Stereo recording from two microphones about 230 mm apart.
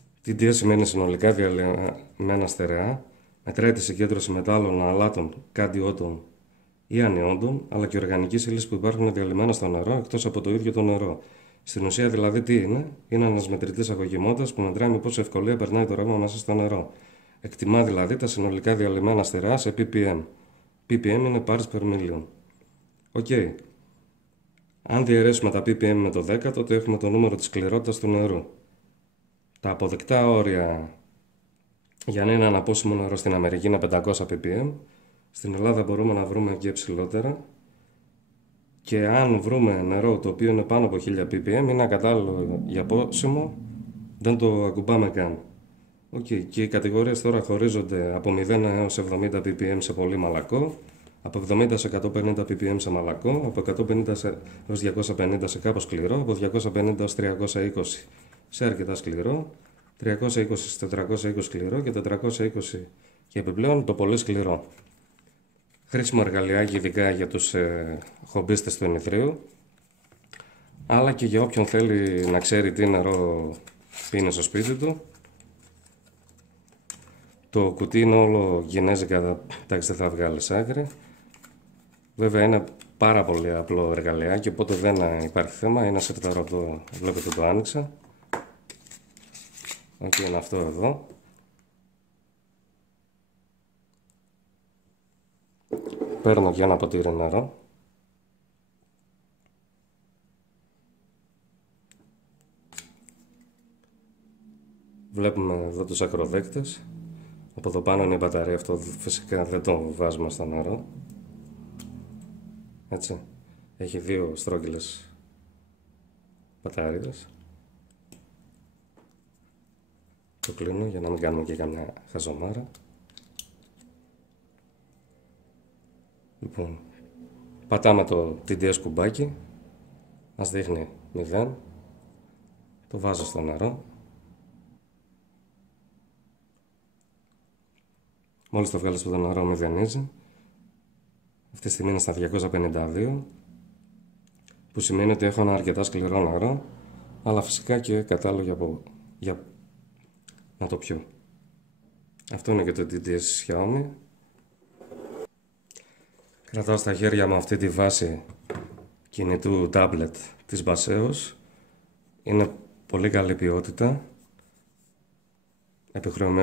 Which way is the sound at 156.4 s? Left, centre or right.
Left.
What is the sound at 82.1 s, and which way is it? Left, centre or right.
Speech, left.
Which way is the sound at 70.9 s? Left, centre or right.
Left.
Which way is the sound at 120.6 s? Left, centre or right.
Left.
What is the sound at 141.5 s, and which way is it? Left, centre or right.
Speech, left.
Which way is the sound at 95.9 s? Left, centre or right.
Left.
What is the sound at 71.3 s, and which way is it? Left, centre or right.
Speech, left.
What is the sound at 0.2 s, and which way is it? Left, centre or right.
Speech, left.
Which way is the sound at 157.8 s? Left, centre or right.
Left.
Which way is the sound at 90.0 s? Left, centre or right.
Left.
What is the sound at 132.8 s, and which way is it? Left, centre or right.
Speech, left.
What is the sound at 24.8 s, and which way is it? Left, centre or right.
Speech, left.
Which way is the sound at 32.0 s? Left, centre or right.
Left.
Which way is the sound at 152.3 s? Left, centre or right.
Left.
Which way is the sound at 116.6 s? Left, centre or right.
Left.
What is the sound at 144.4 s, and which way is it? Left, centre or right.
Speech, left.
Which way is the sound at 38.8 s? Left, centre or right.
Left.